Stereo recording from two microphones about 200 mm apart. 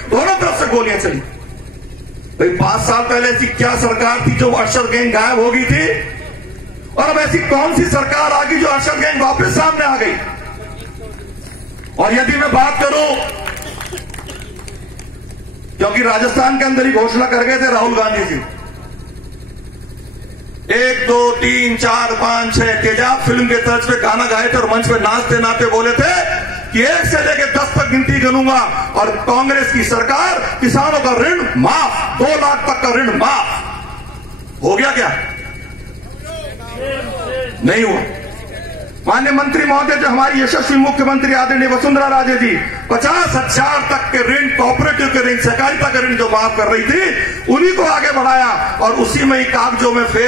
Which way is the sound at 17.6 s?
25° left (ahead or behind).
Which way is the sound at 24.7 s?
Centre (ahead or behind).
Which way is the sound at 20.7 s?
Centre (ahead or behind).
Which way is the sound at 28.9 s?
Centre (ahead or behind).